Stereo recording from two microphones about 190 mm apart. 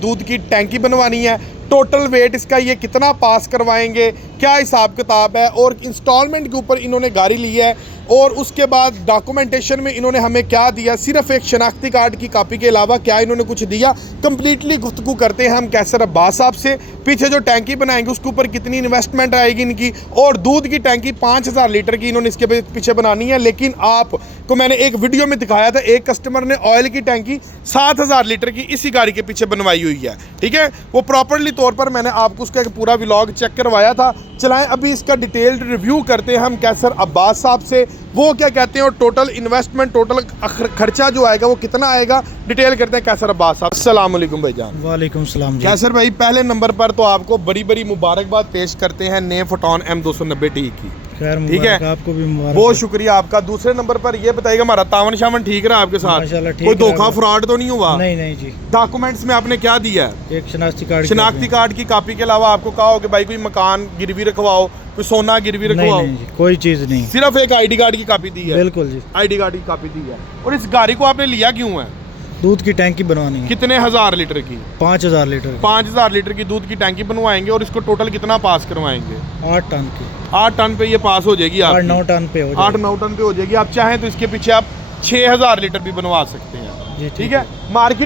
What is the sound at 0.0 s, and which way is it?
Speech, 35° left (ahead or behind).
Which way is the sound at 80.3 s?
10° right (ahead or behind).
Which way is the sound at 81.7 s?
60° left (ahead or behind).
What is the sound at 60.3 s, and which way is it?
Speech, 60° left (ahead or behind).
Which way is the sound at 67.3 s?
30° left (ahead or behind).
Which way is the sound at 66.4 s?
60° left (ahead or behind).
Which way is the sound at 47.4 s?
35° right (ahead or behind).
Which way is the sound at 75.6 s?
10° right (ahead or behind).